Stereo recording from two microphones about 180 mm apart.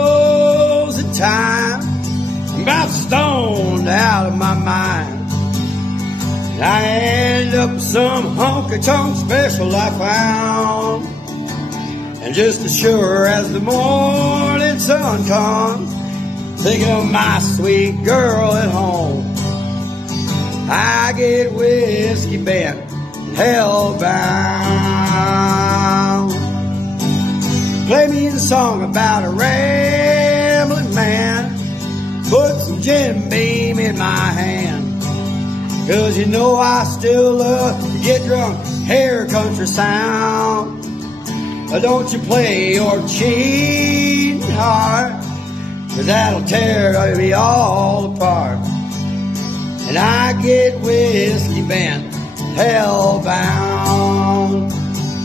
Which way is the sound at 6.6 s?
Centre (ahead or behind).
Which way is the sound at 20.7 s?
5° right (ahead or behind).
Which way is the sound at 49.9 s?
5° right (ahead or behind).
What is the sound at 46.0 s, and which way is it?
Music, centre (ahead or behind).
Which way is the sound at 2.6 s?
Centre (ahead or behind).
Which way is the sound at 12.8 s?
10° right (ahead or behind).